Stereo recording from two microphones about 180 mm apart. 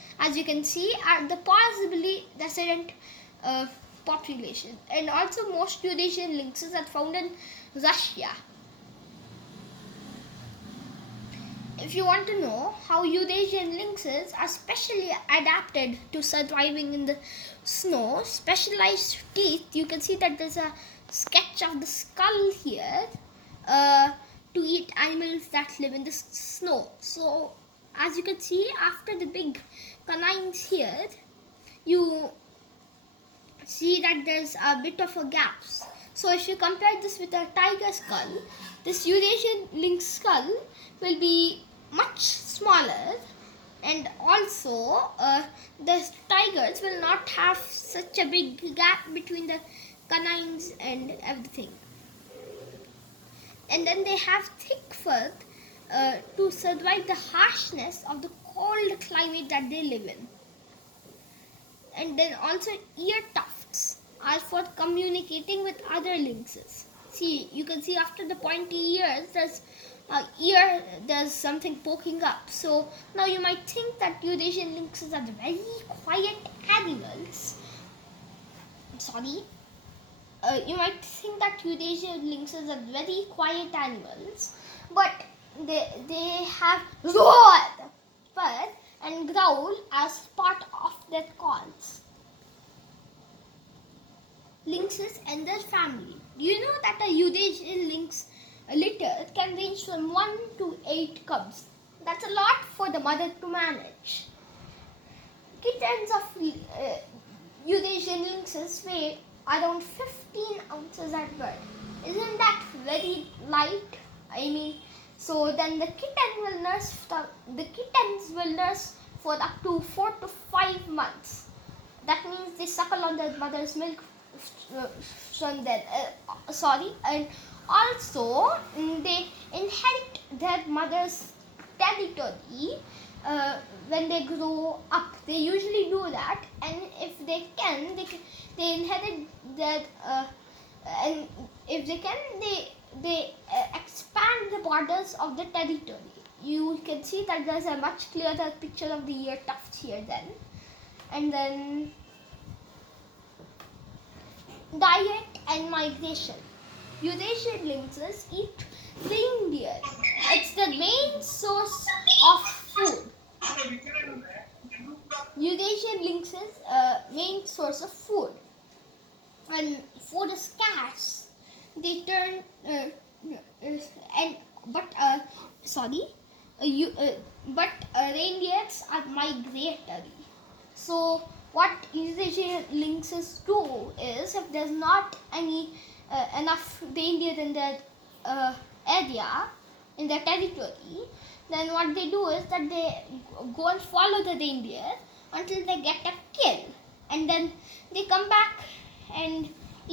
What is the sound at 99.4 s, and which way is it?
A child's voice, 30° left (ahead or behind).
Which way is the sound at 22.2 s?
55° left (ahead or behind).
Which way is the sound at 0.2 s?
50° left (ahead or behind).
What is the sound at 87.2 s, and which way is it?
Speech, 5° left (ahead or behind).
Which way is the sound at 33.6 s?
65° left (ahead or behind).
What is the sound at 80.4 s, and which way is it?
A child's voice, 40° left (ahead or behind).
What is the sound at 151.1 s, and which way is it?
A woman's voice, 15° left (ahead or behind).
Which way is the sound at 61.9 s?
60° left (ahead or behind).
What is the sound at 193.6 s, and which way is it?
A woman's voice, 30° left (ahead or behind).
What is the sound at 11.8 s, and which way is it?
A child's voice, 50° left (ahead or behind).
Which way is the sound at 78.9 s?
30° left (ahead or behind).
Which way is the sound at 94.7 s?
45° left (ahead or behind).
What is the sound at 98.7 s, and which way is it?
A woman's voice, 50° left (ahead or behind).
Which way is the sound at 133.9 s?
15° left (ahead or behind).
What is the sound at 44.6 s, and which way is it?
A child's voice, 65° left (ahead or behind).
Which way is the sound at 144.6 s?
20° left (ahead or behind).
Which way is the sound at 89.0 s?
25° left (ahead or behind).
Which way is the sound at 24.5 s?
65° left (ahead or behind).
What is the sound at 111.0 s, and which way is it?
Speech, 15° left (ahead or behind).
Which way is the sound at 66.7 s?
60° left (ahead or behind).